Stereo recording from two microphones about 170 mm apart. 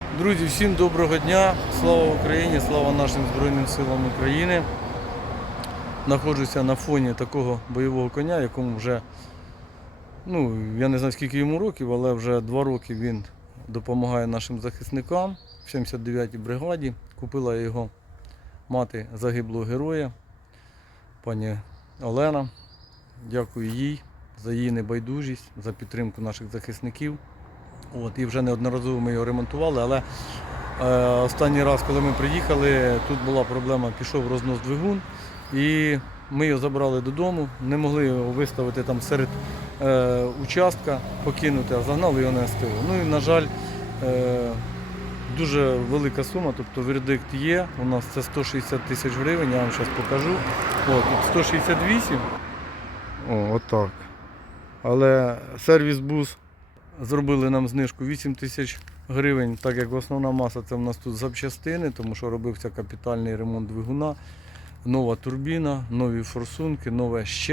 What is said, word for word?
Друзі, всім доброго дня, слава Україні, слава нашим Збройним силам України. Знаходжуся на фоні такого бойового коня, якому вже, ну, я не знаю скільки йому років, але вже два роки він допомагає нашим захисникам в сімдесят дев'ятій бригаді. Купила його мати загиблого героя, пані Олена. Дякую їй за її небайдужість, за підтримку наших захисників. От, і вже неодноразово ми його ремонтували, але е, останній раз, коли ми приїхали, тут була проблема, пішов рознос двигун, і ми його забрали додому, не могли його виставити там серед е, участка, покинути, а загнали його на ес те о. Ну і, на жаль, е, дуже велика сума, тобто вердикт є, у нас це сто шістдесят тисяч гривень, я вам зараз покажу. От, сто шістдесят вісім, о, отак. Але сервіс-бус зробили нам знижку вісім тисяч гривень, так як основна маса це в нас тут запчастини, тому що робився капітальний ремонт двигуна, нова турбіна, нові форсунки, нове щеплення.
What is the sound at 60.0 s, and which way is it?
Speech, 10° left (ahead or behind).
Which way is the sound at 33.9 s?
Centre (ahead or behind).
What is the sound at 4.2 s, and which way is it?
Speech, centre (ahead or behind).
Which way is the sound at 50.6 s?
25° right (ahead or behind).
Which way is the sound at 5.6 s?
Centre (ahead or behind).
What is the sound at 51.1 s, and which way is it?
Speech, 50° right (ahead or behind).